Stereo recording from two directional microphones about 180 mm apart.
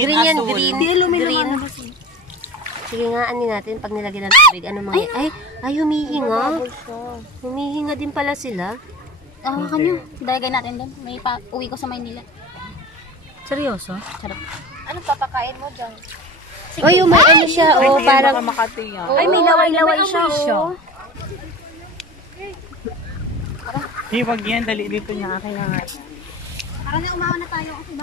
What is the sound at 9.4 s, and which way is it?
A woman's voice, 20° left (ahead or behind).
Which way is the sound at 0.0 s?
15° right (ahead or behind).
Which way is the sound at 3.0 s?
5° right (ahead or behind).